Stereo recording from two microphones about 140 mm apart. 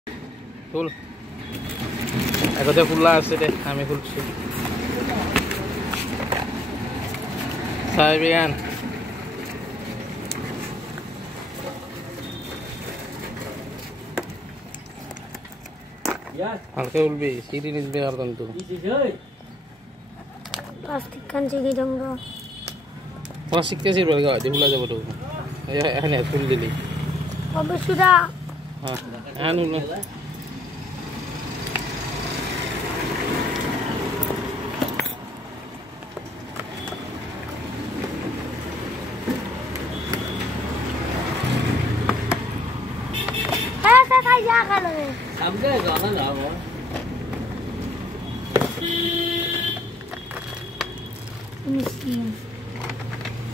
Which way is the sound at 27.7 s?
Centre (ahead or behind).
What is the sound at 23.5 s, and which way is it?
Speech, 35° right (ahead or behind).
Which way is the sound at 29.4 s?
45° right (ahead or behind).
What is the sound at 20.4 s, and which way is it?
Speech, 5° left (ahead or behind).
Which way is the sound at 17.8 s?
30° right (ahead or behind).